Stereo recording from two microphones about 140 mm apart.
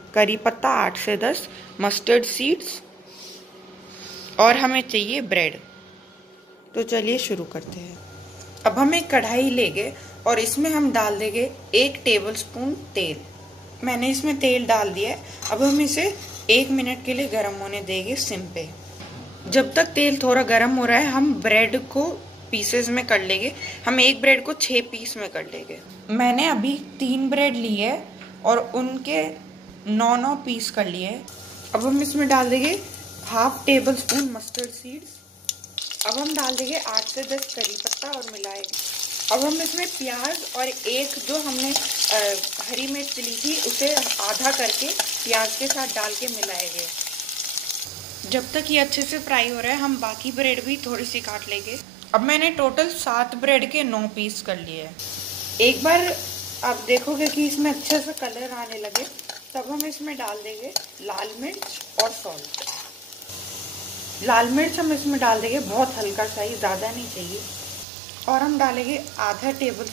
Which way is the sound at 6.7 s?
15° left (ahead or behind).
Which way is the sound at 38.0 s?
5° left (ahead or behind).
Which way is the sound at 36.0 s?
10° right (ahead or behind).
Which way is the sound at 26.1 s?
10° right (ahead or behind).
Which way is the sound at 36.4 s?
20° right (ahead or behind).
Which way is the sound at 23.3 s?
10° left (ahead or behind).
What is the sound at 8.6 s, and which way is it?
A woman's voice, 5° left (ahead or behind).